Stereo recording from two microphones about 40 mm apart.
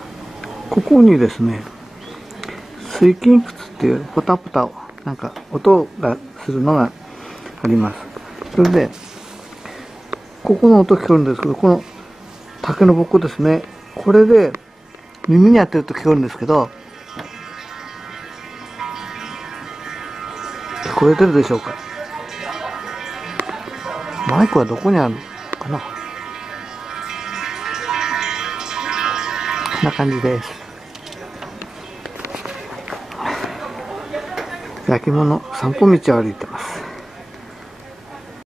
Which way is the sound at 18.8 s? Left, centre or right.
Centre.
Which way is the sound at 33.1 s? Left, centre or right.
Centre.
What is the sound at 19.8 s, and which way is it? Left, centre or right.
Music, centre.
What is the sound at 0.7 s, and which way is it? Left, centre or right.
Speech, centre.